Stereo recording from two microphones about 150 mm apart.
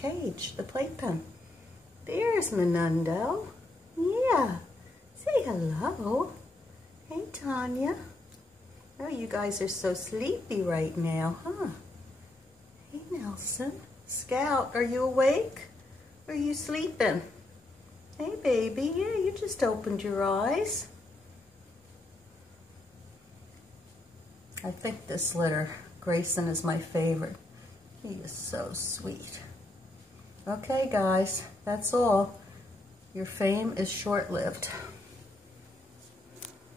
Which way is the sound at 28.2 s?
15° right (ahead or behind).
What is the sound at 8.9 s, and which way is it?
A woman's voice, 5° right (ahead or behind).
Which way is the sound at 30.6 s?
20° right (ahead or behind).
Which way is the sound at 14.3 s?
10° right (ahead or behind).